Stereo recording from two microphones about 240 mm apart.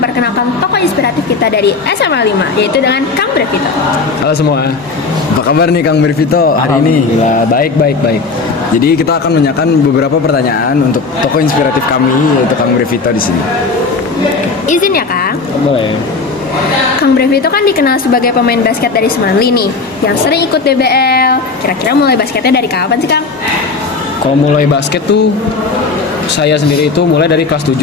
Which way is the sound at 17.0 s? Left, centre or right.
Left.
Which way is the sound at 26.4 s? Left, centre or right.
Left.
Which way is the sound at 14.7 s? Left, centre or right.
Left.